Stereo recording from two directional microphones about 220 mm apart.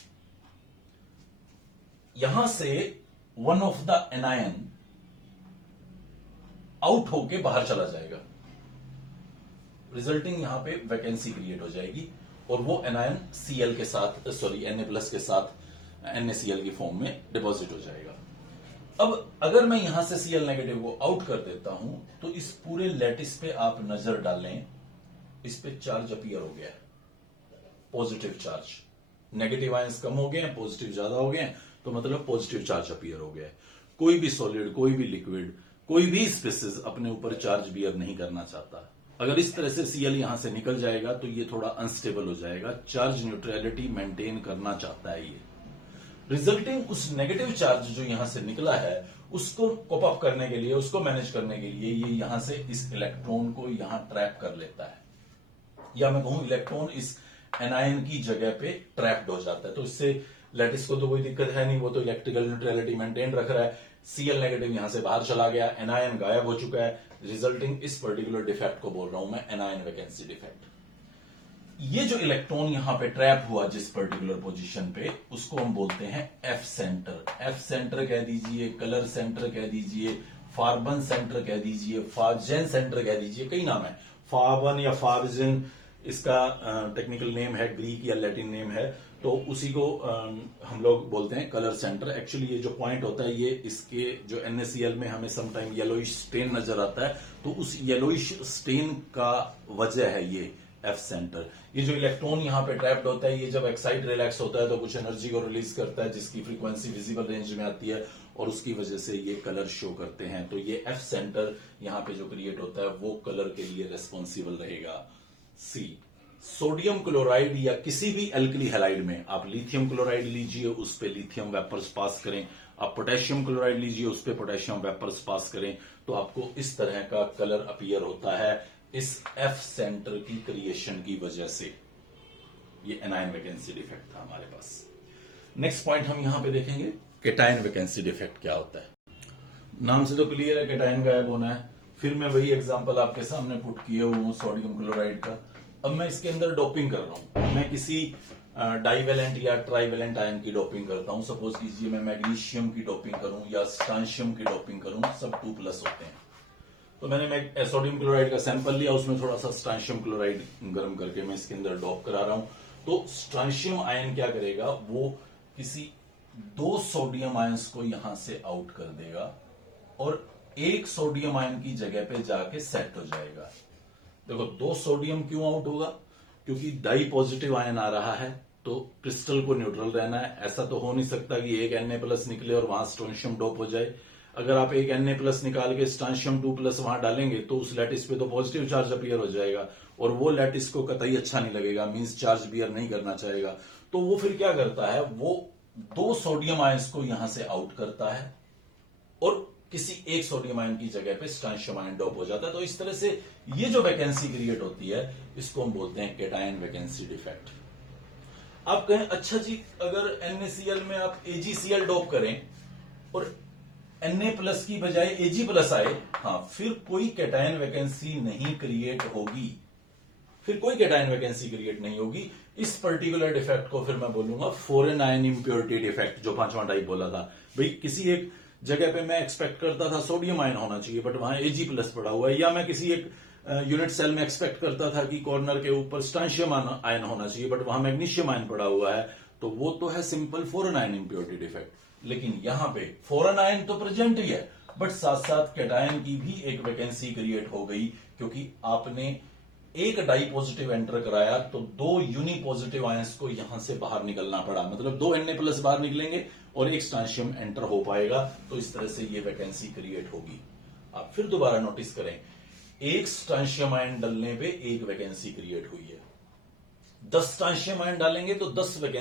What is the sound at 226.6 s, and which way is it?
Speech, 10° right (ahead or behind).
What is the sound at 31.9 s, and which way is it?
Speech, 5° right (ahead or behind).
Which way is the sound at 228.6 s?
10° right (ahead or behind).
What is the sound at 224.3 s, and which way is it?
Speech, 25° right (ahead or behind).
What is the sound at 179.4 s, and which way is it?
A man's voice, 5° right (ahead or behind).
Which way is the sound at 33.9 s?
5° right (ahead or behind).